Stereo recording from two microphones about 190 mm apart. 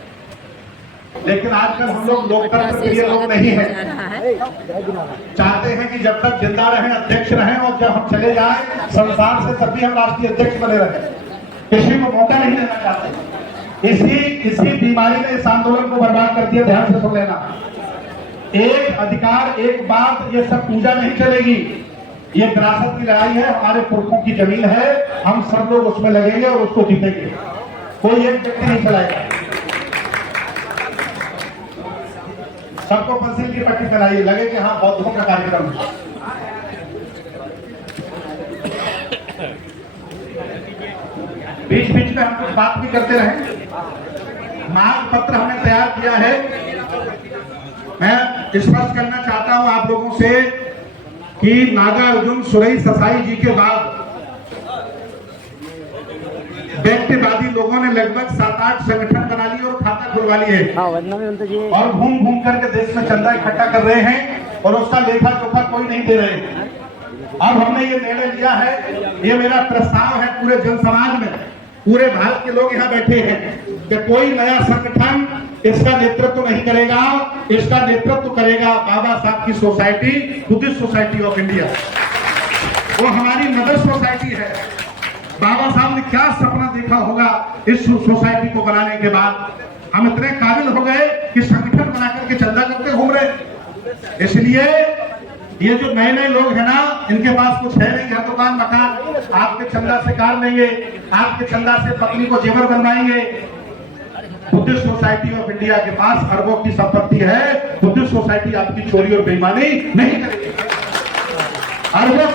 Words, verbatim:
लेकिन आजकल हम लोग लोकतंत्र प्रिय लोग नहीं है, चाहते हैं कि जब तक जिंदा रहें, अध्यक्ष रहें, और जब हम चले जाएं संसार से तब भी हम राष्ट्रीय अध्यक्ष बने रहें, किसी को मौका नहीं देना चाहते। इसी इसी बीमारी ने इस आंदोलन को बर्बाद कर दिया। ध्यान से सुन लेना, एक अधिकार एक बात, ये सब पूजा नहीं चलेगी। ये विरासत की लड़ाई है, हमारे पुरखों की जमीन है, हम सब लोग उसमें लगेंगे और उसको जीतेंगे, कोई एक व्यक्ति नहीं चलाएगा। सबको पेंसिल की पट्टी कराइए, लगे कि हाँ बौद्धों का कार्यक्रम है। बीच बीच में हम कुछ बात भी करते रहे। मांग पत्र हमने तैयार किया है। मैं स्पष्ट करना चाहता हूं आप लोगों से कि नागार्जुन सुरई ससाई जी के बाद व्यक्तिवादी लोगों ने लगभग सात आठ संगठन बना लिए और खाता खुलवा लिए और घूम घूम करके देश में चंदा इकट्ठा कर रहे हैं और उसका लेखा जोखा कोई नहीं दे रहे। अब हमने ये निर्णय लिया है, ये मेरा प्रस्ताव है पूरे जन समाज में, पूरे भारत के लोग यहाँ बैठे हैं कि कोई नया संगठन इसका नेतृत्व नहीं करेगा, इसका नेतृत्व करेगा बाबा साहब की society, Buddhist society of India. वो हमारी मदर सोसाइटी है। बाबा साहब ने क्या सपना देखा होगा इस सोसाइटी को बनाने के बाद। हम इतने काबिल हो गए कि संगठन बना करके चंदा करते घूम रहे। इसलिए ये जो नए नए लोग हैं ना, इनके पास कुछ है नहीं, घर दुकान मकान, आपके चंदा से कार लेंगे, आपके चंदा से पत्नी को जेवर बनवाएंगे। बुद्धिस्ट सोसाइटी ऑफ इंडिया के पास अरबों की संपत्ति है। बुद्धिस्ट सोसाइटी आपकी चोरी और बेईमानी नहीं करेगी। अरबों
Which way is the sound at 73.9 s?
35° right (ahead or behind).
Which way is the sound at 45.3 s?
60° right (ahead or behind).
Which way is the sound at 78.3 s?
40° right (ahead or behind).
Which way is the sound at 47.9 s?
65° right (ahead or behind).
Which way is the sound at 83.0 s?
50° right (ahead or behind).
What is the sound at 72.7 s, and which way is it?
A man's voice, 50° right (ahead or behind).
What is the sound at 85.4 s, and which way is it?
Speech, 60° right (ahead or behind).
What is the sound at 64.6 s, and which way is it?
Music, 20° right (ahead or behind).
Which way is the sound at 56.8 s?
65° right (ahead or behind).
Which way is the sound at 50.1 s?
60° right (ahead or behind).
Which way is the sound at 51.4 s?
65° right (ahead or behind).